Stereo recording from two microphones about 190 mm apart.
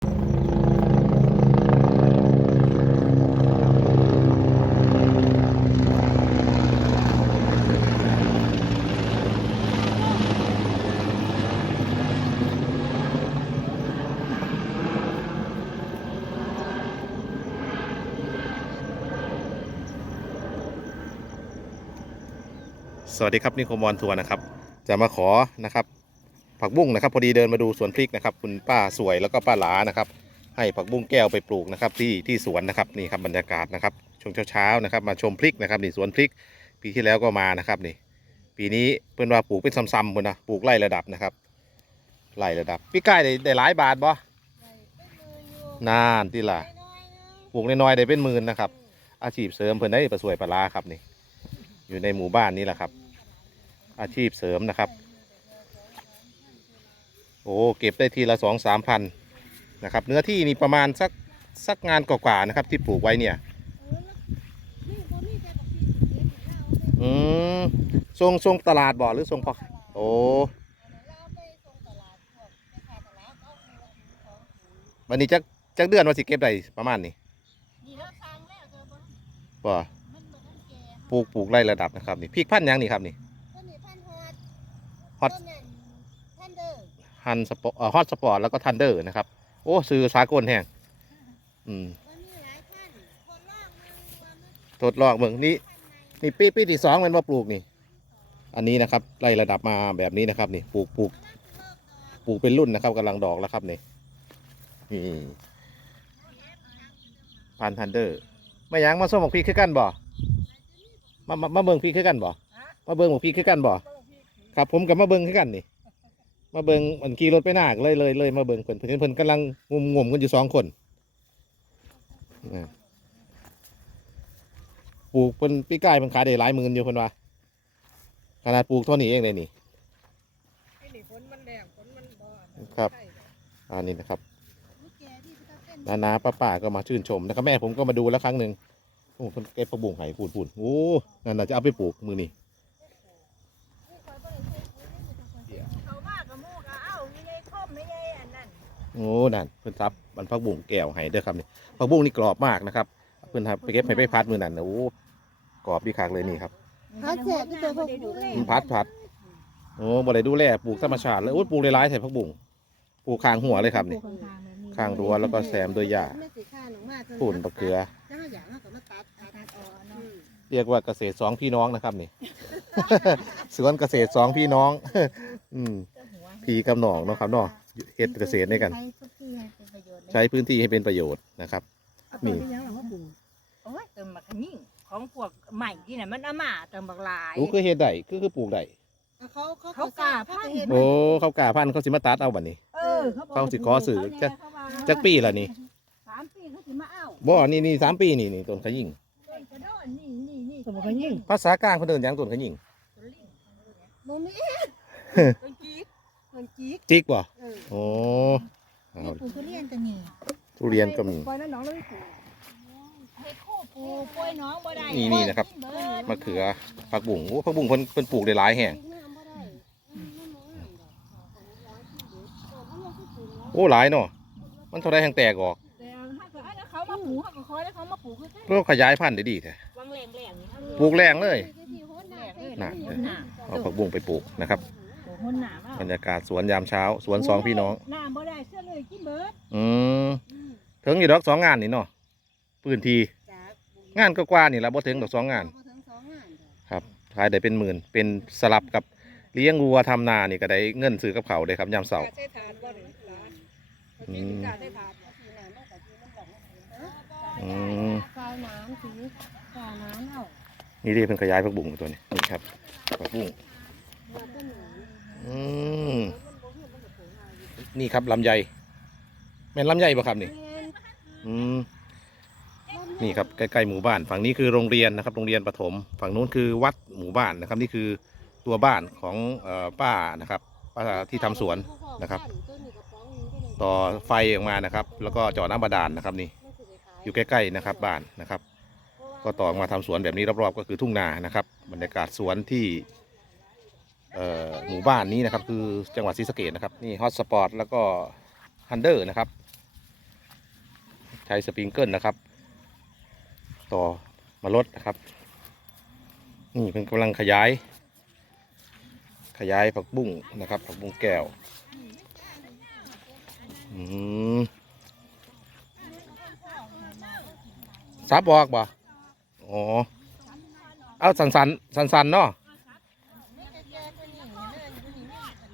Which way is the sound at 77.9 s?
Centre (ahead or behind).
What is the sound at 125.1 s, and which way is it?
Speech, 30° left (ahead or behind).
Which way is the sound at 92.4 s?
40° left (ahead or behind).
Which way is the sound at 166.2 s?
55° right (ahead or behind).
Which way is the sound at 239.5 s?
10° right (ahead or behind).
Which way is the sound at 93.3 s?
60° left (ahead or behind).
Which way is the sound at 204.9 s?
10° left (ahead or behind).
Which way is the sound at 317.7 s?
10° right (ahead or behind).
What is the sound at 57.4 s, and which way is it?
Speech, 5° right (ahead or behind).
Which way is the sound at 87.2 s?
Centre (ahead or behind).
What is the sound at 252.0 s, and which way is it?
Speech, 65° right (ahead or behind).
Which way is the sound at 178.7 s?
15° right (ahead or behind).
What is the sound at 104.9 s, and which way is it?
Speech, 20° left (ahead or behind).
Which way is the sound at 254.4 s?
65° right (ahead or behind).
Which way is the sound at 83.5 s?
15° right (ahead or behind).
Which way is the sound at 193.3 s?
30° left (ahead or behind).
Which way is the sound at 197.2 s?
50° left (ahead or behind).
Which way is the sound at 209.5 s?
45° right (ahead or behind).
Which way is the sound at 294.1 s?
Centre (ahead or behind).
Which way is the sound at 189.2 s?
30° right (ahead or behind).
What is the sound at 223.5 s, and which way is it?
Speech, 5° right (ahead or behind).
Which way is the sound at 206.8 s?
35° left (ahead or behind).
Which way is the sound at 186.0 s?
Centre (ahead or behind).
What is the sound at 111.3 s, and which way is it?
Speech, 25° left (ahead or behind).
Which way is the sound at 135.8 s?
25° left (ahead or behind).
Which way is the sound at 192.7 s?
15° right (ahead or behind).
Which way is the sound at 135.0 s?
35° left (ahead or behind).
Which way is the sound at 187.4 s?
40° left (ahead or behind).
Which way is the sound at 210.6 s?
20° left (ahead or behind).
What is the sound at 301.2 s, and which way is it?
A child's voice, 5° right (ahead or behind).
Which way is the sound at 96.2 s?
20° left (ahead or behind).